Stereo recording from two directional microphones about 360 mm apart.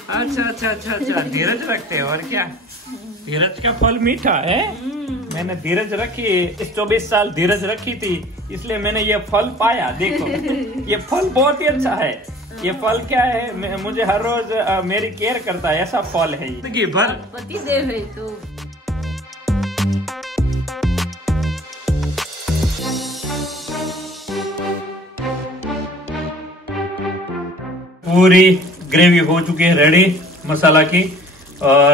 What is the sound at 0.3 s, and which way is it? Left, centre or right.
Speech, centre.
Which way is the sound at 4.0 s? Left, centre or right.
Right.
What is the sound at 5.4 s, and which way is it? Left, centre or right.
Speech, centre.